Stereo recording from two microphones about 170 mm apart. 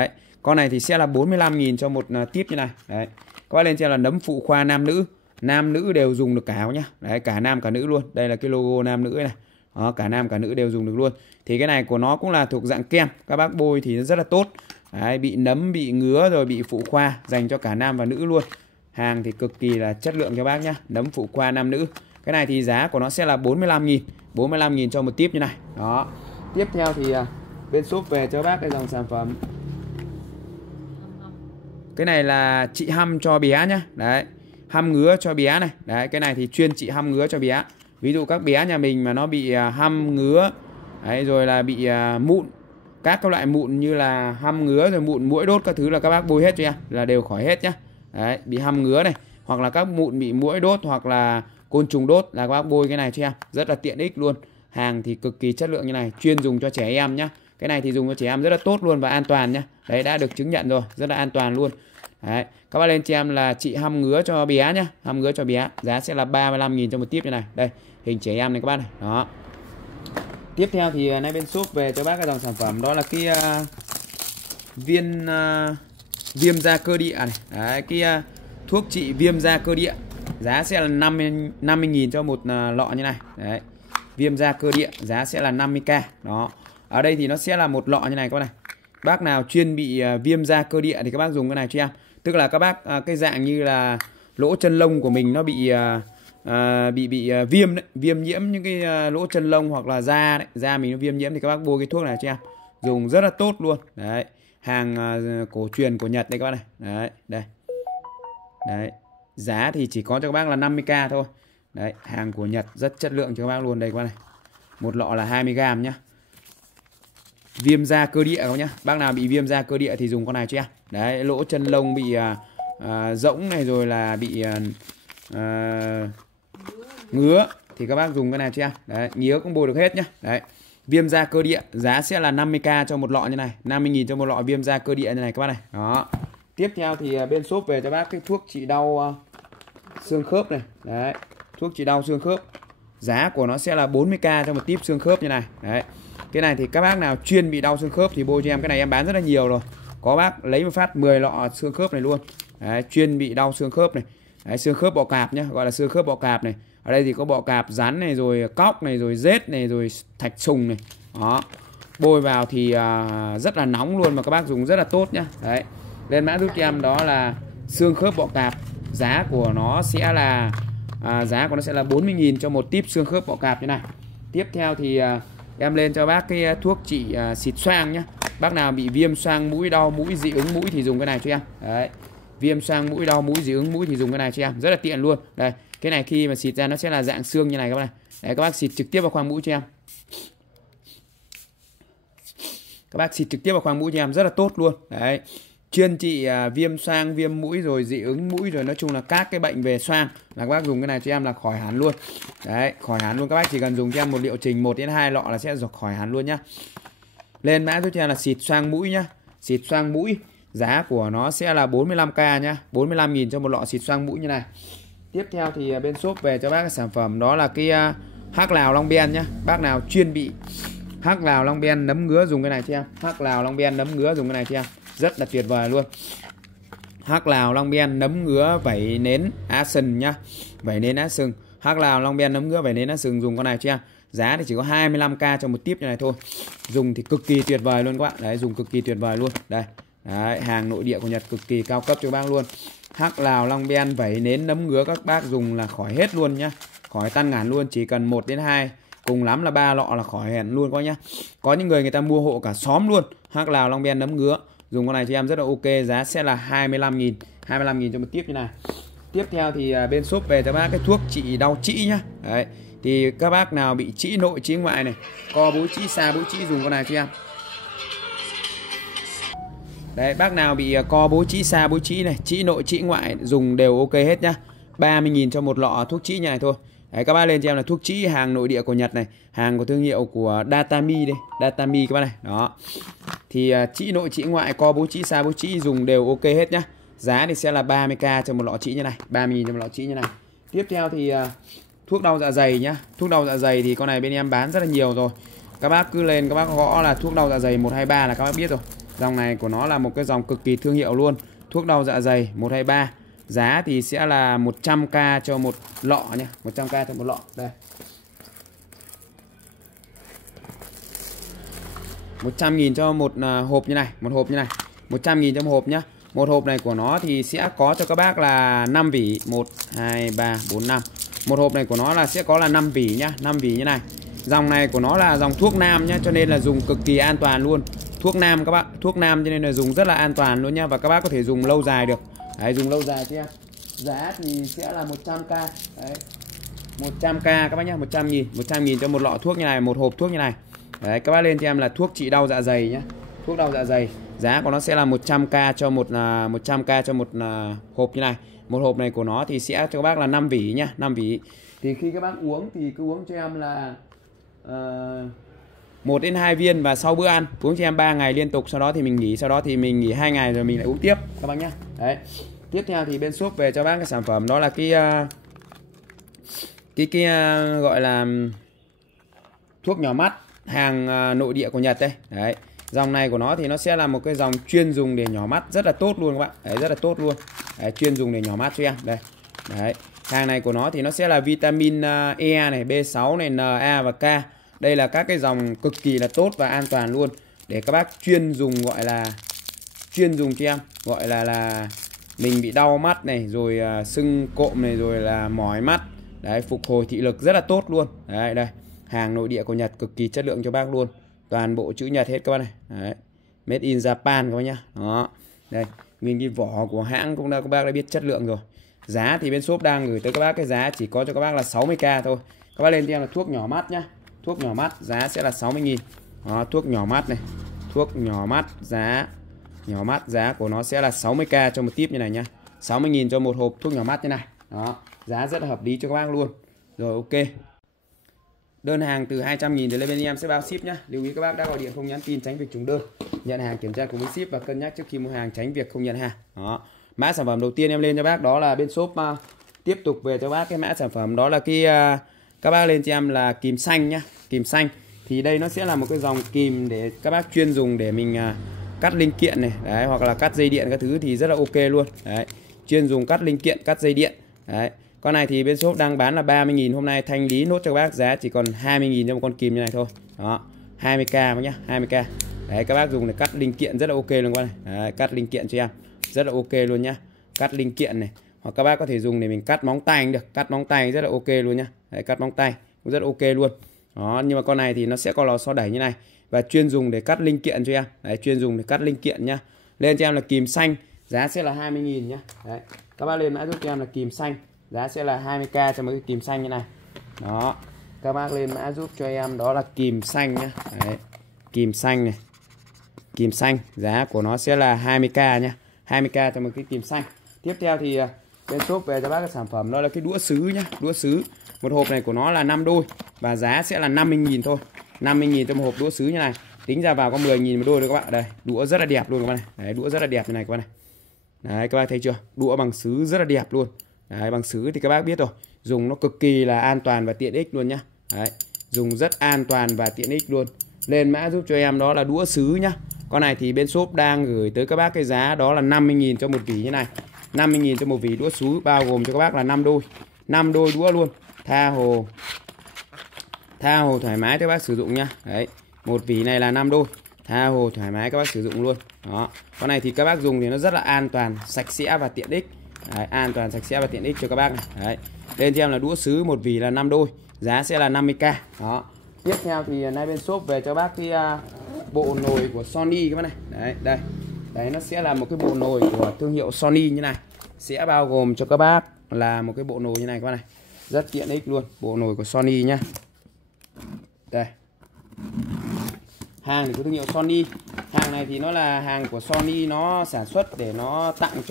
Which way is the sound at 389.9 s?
50° left (ahead or behind).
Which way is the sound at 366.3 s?
50° left (ahead or behind).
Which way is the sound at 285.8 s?
45° left (ahead or behind).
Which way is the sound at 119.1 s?
50° left (ahead or behind).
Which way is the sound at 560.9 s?
30° left (ahead or behind).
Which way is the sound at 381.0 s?
50° left (ahead or behind).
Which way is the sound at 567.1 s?
40° left (ahead or behind).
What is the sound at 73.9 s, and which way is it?
Crumpling, 10° left (ahead or behind).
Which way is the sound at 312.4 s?
50° left (ahead or behind).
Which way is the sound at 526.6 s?
55° left (ahead or behind).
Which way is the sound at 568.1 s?
45° left (ahead or behind).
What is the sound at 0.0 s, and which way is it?
Speech, 50° left (ahead or behind).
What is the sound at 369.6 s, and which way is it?
Speech, 50° left (ahead or behind).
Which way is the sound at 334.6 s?
65° left (ahead or behind).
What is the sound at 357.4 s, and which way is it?
Speech, 45° left (ahead or behind).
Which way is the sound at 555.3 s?
30° left (ahead or behind).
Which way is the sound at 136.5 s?
45° left (ahead or behind).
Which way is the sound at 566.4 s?
35° left (ahead or behind).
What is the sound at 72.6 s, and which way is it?
Speech, 55° left (ahead or behind).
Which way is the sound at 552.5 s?
55° left (ahead or behind).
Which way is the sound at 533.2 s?
55° left (ahead or behind).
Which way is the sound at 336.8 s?
60° left (ahead or behind).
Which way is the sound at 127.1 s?
55° left (ahead or behind).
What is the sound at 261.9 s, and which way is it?
Speech, 45° left (ahead or behind).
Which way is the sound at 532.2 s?
Centre (ahead or behind).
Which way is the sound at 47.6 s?
50° left (ahead or behind).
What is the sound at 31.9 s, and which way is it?
Speech, 60° left (ahead or behind).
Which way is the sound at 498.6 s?
20° left (ahead or behind).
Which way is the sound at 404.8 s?
45° left (ahead or behind).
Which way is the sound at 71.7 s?
40° left (ahead or behind).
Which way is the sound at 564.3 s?
45° left (ahead or behind).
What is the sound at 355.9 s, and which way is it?
Speech, 45° left (ahead or behind).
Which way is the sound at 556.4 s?
55° left (ahead or behind).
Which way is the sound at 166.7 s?
55° left (ahead or behind).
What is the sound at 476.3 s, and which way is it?
Speech, 45° left (ahead or behind).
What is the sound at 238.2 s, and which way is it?
Speech, 50° left (ahead or behind).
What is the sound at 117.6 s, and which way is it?
Speech, 55° left (ahead or behind).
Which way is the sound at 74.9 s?
55° left (ahead or behind).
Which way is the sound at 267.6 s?
50° left (ahead or behind).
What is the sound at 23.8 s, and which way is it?
Speech, 45° left (ahead or behind).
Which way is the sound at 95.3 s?
55° left (ahead or behind).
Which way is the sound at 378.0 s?
50° left (ahead or behind).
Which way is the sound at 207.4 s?
50° left (ahead or behind).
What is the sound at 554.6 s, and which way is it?
Speech, 45° left (ahead or behind).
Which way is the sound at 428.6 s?
50° left (ahead or behind).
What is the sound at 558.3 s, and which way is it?
Speech, 35° left (ahead or behind).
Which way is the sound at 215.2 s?
40° left (ahead or behind).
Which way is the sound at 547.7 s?
50° left (ahead or behind).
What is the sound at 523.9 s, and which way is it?
Speech, 45° left (ahead or behind).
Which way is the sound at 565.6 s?
Centre (ahead or behind).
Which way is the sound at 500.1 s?
55° left (ahead or behind).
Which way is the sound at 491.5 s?
45° left (ahead or behind).